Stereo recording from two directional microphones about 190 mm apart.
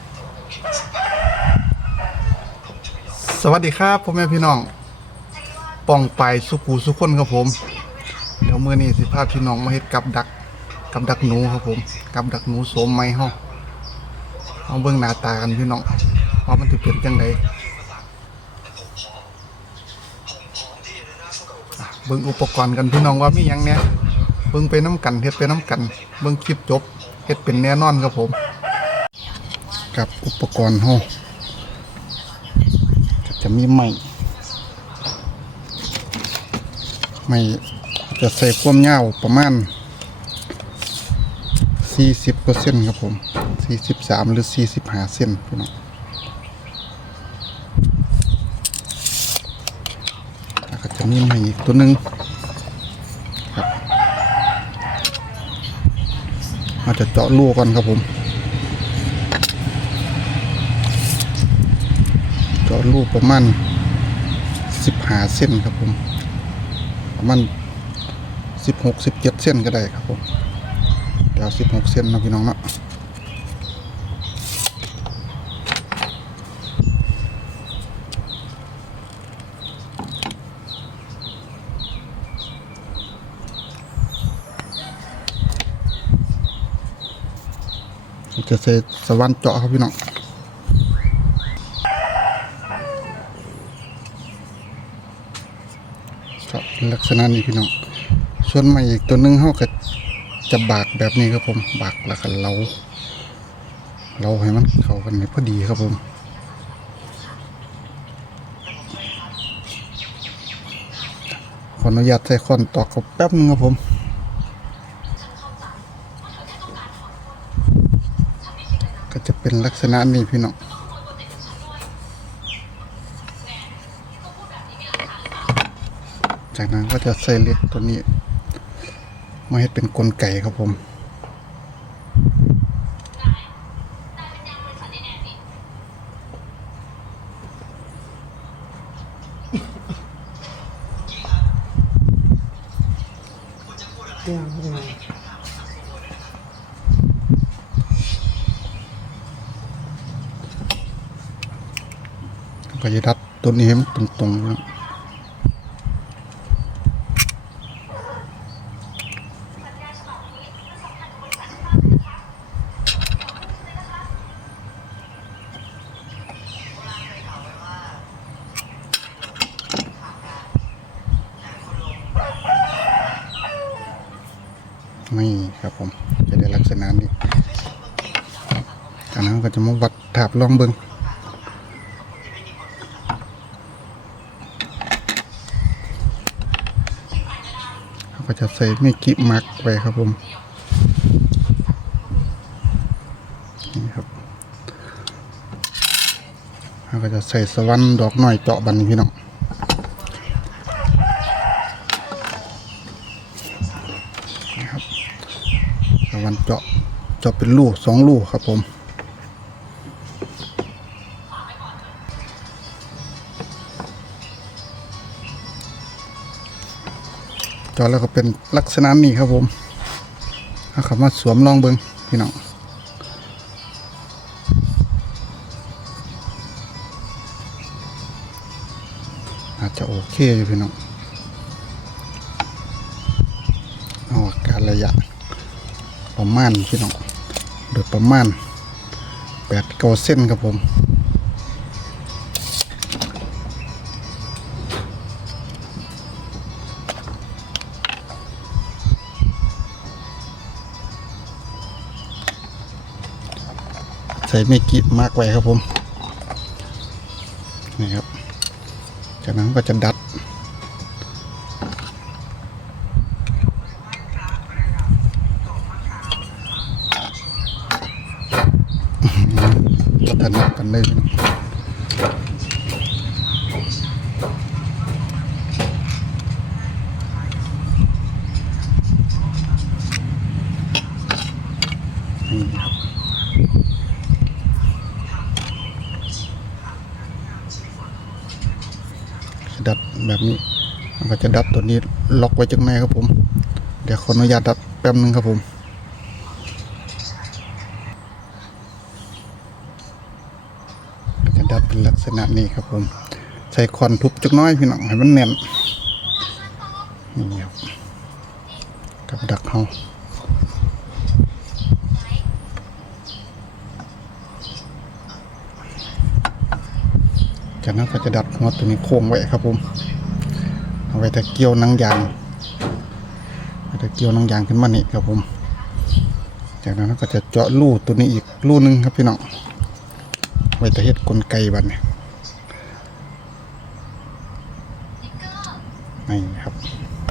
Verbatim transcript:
สวัสดีครับพ่อแม่พี่น้องป้องไปสุกูสุคนครับผมเดี๋ยวมื้อนี้สิพาพี่น้องมาเฮ็ดกับดักกับดักหนูครับผมกับดักหนูโสมไม้เฮาเอาเบิ่งหน้าตากันพี่น้องว่ามันสิเป็นจังไดเบิ่งอุปกรณ์กันพี่น้องว่ามีหยังเนี่ยเบิ่งไปน้ำกันเฮ็ดไปน้ำกันเบิ่งคลิปจบเฮ็ดเป็นแน่นอนครับผมกับอุปกรณ์เฮาจะมีไม้ไม้จะใส่ความยาวประมาณ สี่สิบเปอร์เซ็นต์ ครับผมสี่สิบสามหรือสี่สิบห้าเซนพี่น้องแล้วก็จะมีไม้อีกตัวนึงครับเราจะเจาะรูก่อนครับผมเจาะรูประมาณสิบห้าเส้นครับผมประมาณสิบหก สิบเจ็ดเส้นก็ได้ครับผมเดี๋ยวสิบหกเส้นนะพี่น้องเนาะจะใส่สว่านเจาะครับพี่น้องลักษณะนี้พี่น้องส่วนใหม่อีกตัวนึงเขาก็จะบากแบบนี้ครับผมบากแล้วก็เราเราให้มันเข้ากันพอดีครับผมขออนุญาตใส่ค้อนตอกกับแป๊บนึงครับผมก็จะเป็นลักษณะนี้พี่น้องจากนั้นก็จะใส่เหล็กตัวนี้มาให้เป็นกลไกครับผมก็จะดัดตัวนี้ให้มันตรงๆนะ นี่ครับผมจะได้ลักษณะนี้จากนั้นก็จะมาวัดถาบลองเบิ้งก็จะใส่เมกิมักไปครับผมนี่ครับเราก็จะใส่สวรรค์ดอกหน่อยเจาะบันพี่น้องนี่ครับสวรรค์เจาะเจาะเป็นลูกสองลูกครับผมจอแล้วก็เป็นลักษณะนี้ครับผมเอาเข้ามาสวมลองเบิ้งพี่น้องอาจจะโอเคอยู่พี่น้องเอาการระยะประมาณพี่น้องโดยประมาณแปดเก้าเส้นครับผมใส่เมกิมากไว้ครับผมนี่ครับจากนั้นก็จะดัดก็ถนัดกันเลยนี่ครับดัดแบบนี้มันก็จะดัดตัวนี้ล็อกไว้จังไหนครับผมเดี๋ยวขออนุญาตดัดแป๊บนึงครับผมจะดัดเป็นลักษณะนี้ครับผมใส่คอนทุบจักน้อยพี่น้องให้มันแน่นนี่ครับกับดักเขาจากนั้นก็จะดัดหัวตัวนี้โค้งไว้ครับผมเอาไว้แต่เกี่ยวนังยางแต่เกี่ยวนังยางขึ้นมานี่ครับผมจากนั้นก็จะเจาะรูตัวนี้อีกรูนึงครับพี่น้องไว้แต่เฮ็ดกลไกบันนี่นี่ครับ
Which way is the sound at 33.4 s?
20° right (ahead or behind).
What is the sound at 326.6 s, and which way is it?
Speech, 5° left (ahead or behind).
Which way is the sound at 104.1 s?
Centre (ahead or behind).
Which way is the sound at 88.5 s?
30° right (ahead or behind).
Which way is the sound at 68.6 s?
Centre (ahead or behind).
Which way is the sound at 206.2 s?
5° right (ahead or behind).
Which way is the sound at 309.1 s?
Centre (ahead or behind).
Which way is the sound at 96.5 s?
5° right (ahead or behind).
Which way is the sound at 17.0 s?
5° left (ahead or behind).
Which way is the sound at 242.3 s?
20° right (ahead or behind).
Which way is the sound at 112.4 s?
5° right (ahead or behind).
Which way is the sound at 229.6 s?
5° right (ahead or behind).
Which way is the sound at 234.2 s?
10° right (ahead or behind).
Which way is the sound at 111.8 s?
10° right (ahead or behind).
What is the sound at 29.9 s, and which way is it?
Speech, centre (ahead or behind).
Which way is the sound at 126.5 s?
Centre (ahead or behind).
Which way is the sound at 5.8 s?
5° left (ahead or behind).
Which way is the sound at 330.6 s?
5° left (ahead or behind).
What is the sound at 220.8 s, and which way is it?
Speech, 5° right (ahead or behind).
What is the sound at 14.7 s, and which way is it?
Speech, centre (ahead or behind).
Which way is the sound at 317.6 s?
Centre (ahead or behind).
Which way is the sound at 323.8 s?
5° left (ahead or behind).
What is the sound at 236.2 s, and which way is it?
Speech, centre (ahead or behind).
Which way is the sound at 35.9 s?
45° right (ahead or behind).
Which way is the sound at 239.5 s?
Centre (ahead or behind).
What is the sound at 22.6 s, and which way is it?
Speech, 5° left (ahead or behind).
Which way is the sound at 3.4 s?
5° left (ahead or behind).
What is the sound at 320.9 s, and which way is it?
Speech, centre (ahead or behind).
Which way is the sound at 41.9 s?
5° right (ahead or behind).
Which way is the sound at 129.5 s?
Centre (ahead or behind).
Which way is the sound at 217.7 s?
5° right (ahead or behind).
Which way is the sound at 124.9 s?
5° left (ahead or behind).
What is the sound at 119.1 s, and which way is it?
Speech, 5° right (ahead or behind).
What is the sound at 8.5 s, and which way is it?
A man's voice, 5° left (ahead or behind).